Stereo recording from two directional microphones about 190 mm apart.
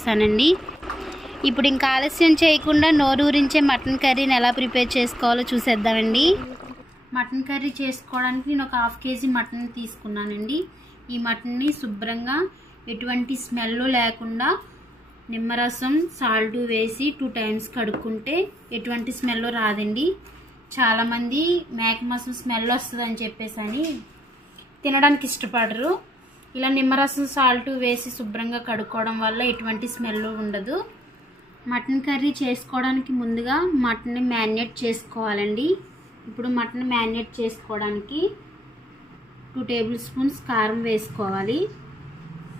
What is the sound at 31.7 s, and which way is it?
A woman's voice, centre (ahead or behind).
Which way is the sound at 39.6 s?
5° right (ahead or behind).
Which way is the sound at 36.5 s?
Centre (ahead or behind).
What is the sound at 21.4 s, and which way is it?
A woman's voice, 20° right (ahead or behind).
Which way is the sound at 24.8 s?
10° right (ahead or behind).